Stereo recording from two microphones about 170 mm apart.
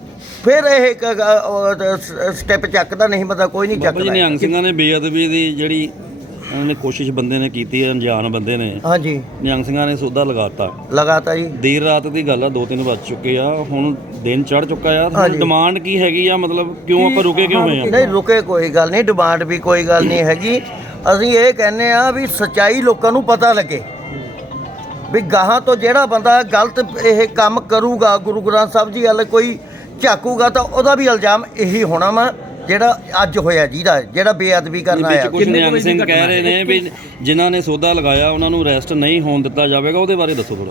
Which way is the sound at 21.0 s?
20° right (ahead or behind).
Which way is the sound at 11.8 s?
50° right (ahead or behind).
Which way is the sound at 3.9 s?
60° right (ahead or behind).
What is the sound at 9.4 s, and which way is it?
A man's voice, 45° right (ahead or behind).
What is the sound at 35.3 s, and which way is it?
A man's voice, 65° right (ahead or behind).